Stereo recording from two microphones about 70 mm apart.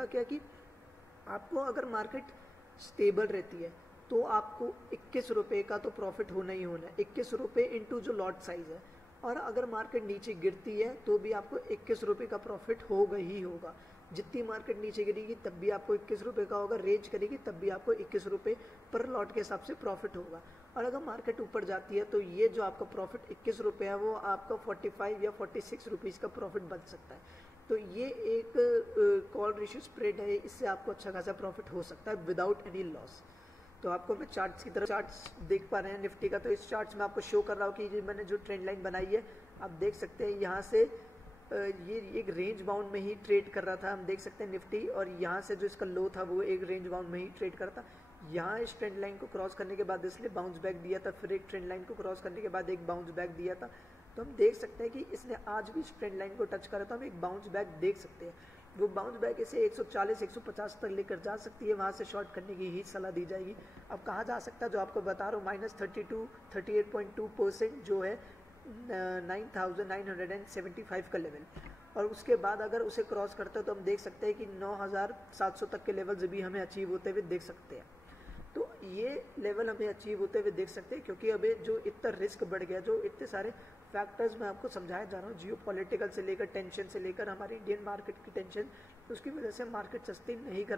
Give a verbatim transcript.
क्या कि आपको अगर मार्केट स्टेबल रहती है तो आपको इक्कीस रुपये का तो प्रॉफिट होना ही होना है, इक्कीस रुपये इंटू जो लॉट साइज है। और अगर मार्केट नीचे गिरती है तो भी आपको इक्कीस रुपये का प्रॉफिट होगा ही होगा। जितनी मार्केट नीचे गिरेगी तब भी आपको इक्कीस रुपये का होगा, रेंज करेगी तब भी आपको इक्कीस रुपये पर लॉट के हिसाब से प्रॉफिट होगा। और अगर मार्केट ऊपर जाती है तो ये जो आपका प्रॉफिट इक्कीस रुपये है वो आपका पैंतालीस या छियालीस रुपीज़ का प्रॉफिट बन सकता है। तो ये एक कॉल रेशियो स्प्रेड है, इससे आपको अच्छा खासा प्रॉफिट हो सकता है विदाउट एनी लॉस। तो आपको मैं चार्ट्स की तरफ चार्ट्स देख पा रहे हैं निफ्टी का, तो इस चार्ट्स में आपको शो कर रहा हूँ कि मैंने जो ट्रेंड लाइन बनाई है आप देख सकते हैं यहाँ से ये एक रेंज बाउंड में ही ट्रेड कर रहा था, हम देख सकते हैं निफ्टी। और यहाँ से जो इसका लो था वो एक रेंज बाउंड में ही ट्रेड कर रहा था। यहाँ इस ट्रेंड लाइन को क्रॉस करने के बाद इसने बाउंस बैक दिया था, फिर एक ट्रेंड लाइन को क्रॉस करने के बाद एक बाउंस बैक दिया था। तो हम देख सकते हैं कि इसने आज भी इस ट्रेंड लाइन को टच करा तो हम एक बाउंस बैक देख सकते हैं। वो बाउंस बैक इसे एक सौ चालीस एक सौ पचास तक लेकर जा सकती है, वहाँ से शॉर्ट करने की ही सलाह दी जाएगी। अब कहाँ जा सकता है जो आपको बता रहा हूँ, minus thirty two thirty eight point two percent जो है nine thousand nine hundred and seventy five का लेवल। और उसके बाद अगर उसे क्रॉस करते हो तो हम देख सकते हैं कि नौ हज़ार सात सौ तक के लेवल्स भी हमें अचीव होते हुए देख सकते हैं। तो ये लेवल हमें अचीव होते हुए देख सकते हैं, क्योंकि अभी जो इतना रिस्क बढ़ गया, जो इतने सारे फैक्टर्स मैं आपको समझाया जा रहा हूँ, जियो पॉलिटिकल से लेकर टेंशन से लेकर हमारी इंडियन मार्केट की टेंशन, उसकी वजह से मार्केट सस्टेन नहीं कर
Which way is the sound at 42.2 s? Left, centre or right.
Right.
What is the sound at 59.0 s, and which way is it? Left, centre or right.
Speech, right.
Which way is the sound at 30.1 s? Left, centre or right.
Right.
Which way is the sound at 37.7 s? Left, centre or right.
Right.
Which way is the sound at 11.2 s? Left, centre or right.
Centre.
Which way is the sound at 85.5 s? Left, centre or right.
Right.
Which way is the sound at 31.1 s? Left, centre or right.
Centre.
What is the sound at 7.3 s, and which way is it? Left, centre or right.
A man's voice, centre.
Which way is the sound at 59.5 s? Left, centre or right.
Right.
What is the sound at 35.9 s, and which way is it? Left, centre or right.
A woman's voice, right.